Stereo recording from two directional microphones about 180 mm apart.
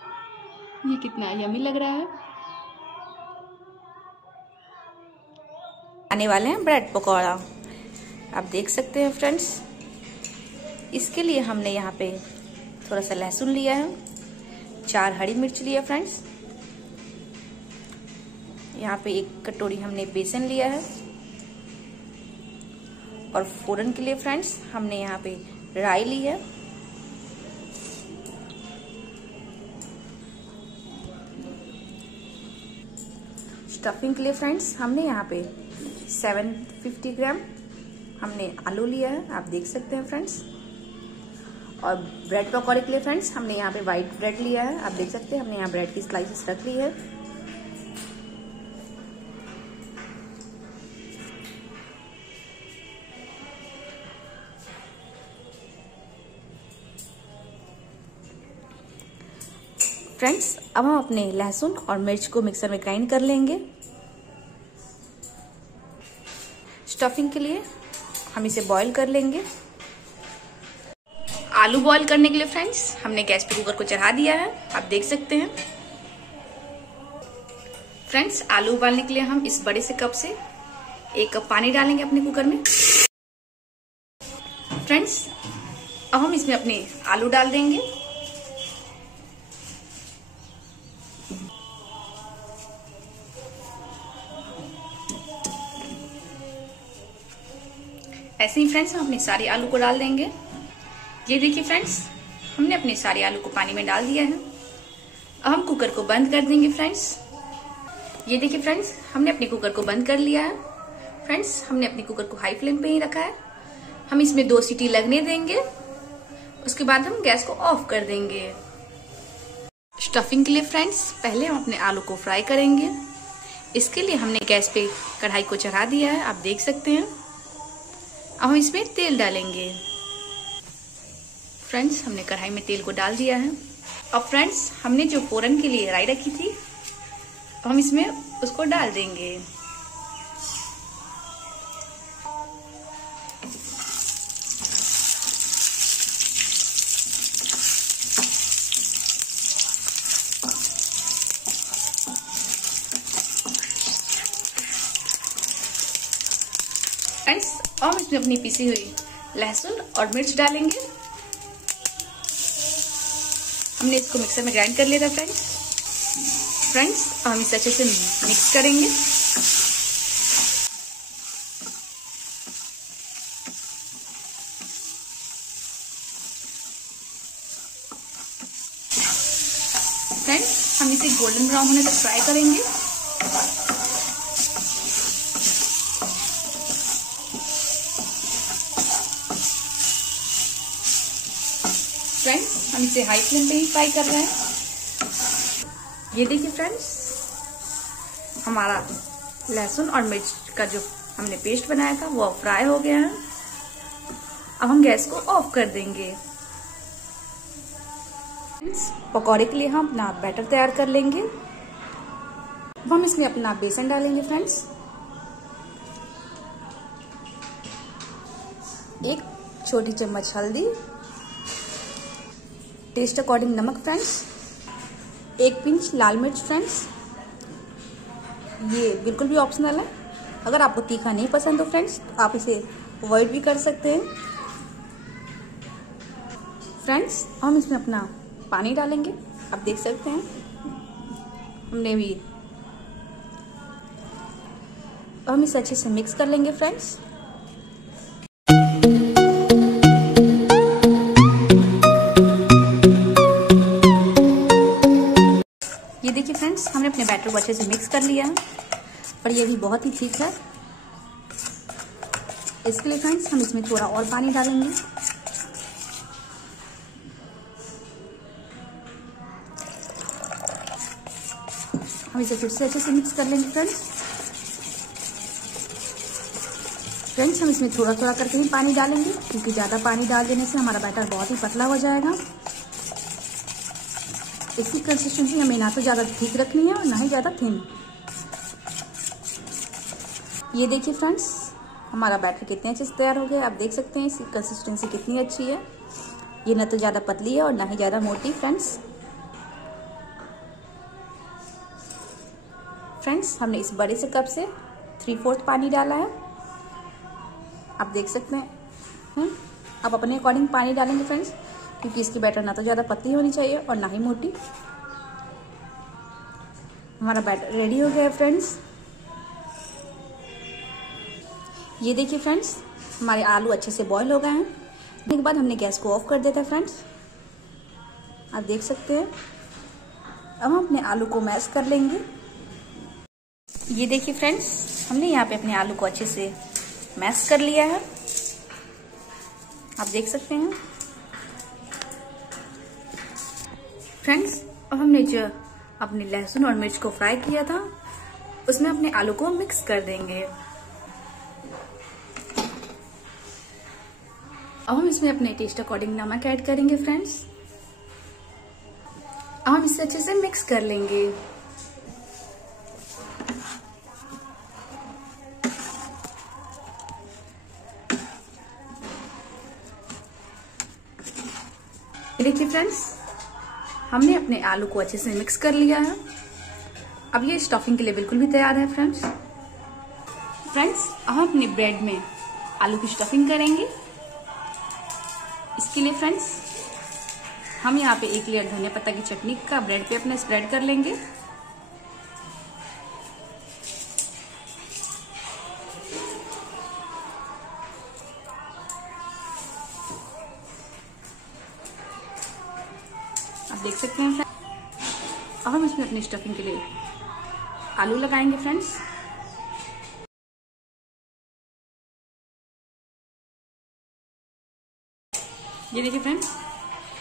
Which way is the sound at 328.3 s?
25° left (ahead or behind).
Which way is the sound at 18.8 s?
Centre (ahead or behind).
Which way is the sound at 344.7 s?
10° left (ahead or behind).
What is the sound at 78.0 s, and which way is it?
A woman's voice, 10° left (ahead or behind).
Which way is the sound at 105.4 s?
10° left (ahead or behind).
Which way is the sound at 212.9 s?
15° left (ahead or behind).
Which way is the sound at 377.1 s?
15° left (ahead or behind).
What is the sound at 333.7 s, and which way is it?
A woman's voice, 10° left (ahead or behind).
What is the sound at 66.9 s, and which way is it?
A woman's voice, centre (ahead or behind).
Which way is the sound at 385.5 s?
30° right (ahead or behind).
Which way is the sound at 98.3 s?
10° left (ahead or behind).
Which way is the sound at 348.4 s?
10° left (ahead or behind).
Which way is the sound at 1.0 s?
35° left (ahead or behind).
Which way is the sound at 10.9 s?
5° left (ahead or behind).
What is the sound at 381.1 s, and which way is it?
A woman's voice, 35° right (ahead or behind).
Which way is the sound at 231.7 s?
25° left (ahead or behind).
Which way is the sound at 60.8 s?
10° left (ahead or behind).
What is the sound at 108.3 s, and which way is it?
A woman's voice, 10° left (ahead or behind).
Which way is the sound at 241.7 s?
25° left (ahead or behind).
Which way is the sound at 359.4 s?
15° left (ahead or behind).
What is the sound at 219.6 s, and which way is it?
A woman's voice, 20° left (ahead or behind).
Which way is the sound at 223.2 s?
15° left (ahead or behind).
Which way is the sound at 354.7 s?
25° left (ahead or behind).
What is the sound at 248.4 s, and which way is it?
Music, centre (ahead or behind).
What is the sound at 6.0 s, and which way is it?
A woman's voice, 5° left (ahead or behind).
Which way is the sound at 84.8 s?
10° left (ahead or behind).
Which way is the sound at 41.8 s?
15° left (ahead or behind).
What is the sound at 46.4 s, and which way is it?
A woman's voice, 15° left (ahead or behind).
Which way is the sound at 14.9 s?
10° left (ahead or behind).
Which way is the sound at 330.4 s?
15° left (ahead or behind).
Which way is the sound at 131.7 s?
5° left (ahead or behind).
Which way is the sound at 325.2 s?
25° left (ahead or behind).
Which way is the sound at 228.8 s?
25° left (ahead or behind).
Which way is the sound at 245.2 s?
25° left (ahead or behind).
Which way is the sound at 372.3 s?
15° left (ahead or behind).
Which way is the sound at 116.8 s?
5° left (ahead or behind).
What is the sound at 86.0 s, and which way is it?
A woman's voice, 10° left (ahead or behind).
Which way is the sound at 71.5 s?
5° left (ahead or behind).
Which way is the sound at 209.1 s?
15° left (ahead or behind).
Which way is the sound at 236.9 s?
25° left (ahead or behind).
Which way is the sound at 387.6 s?
25° right (ahead or behind).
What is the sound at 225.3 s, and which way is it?
A woman's voice, 25° left (ahead or behind).